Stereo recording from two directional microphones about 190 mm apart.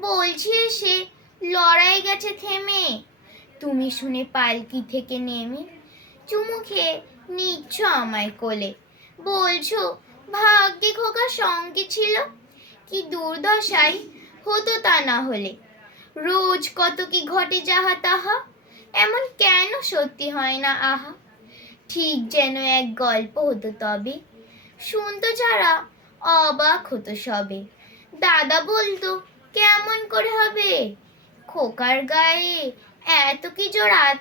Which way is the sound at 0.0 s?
15° left (ahead or behind).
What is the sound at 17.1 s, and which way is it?
A child's voice, 15° left (ahead or behind).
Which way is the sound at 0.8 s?
15° left (ahead or behind).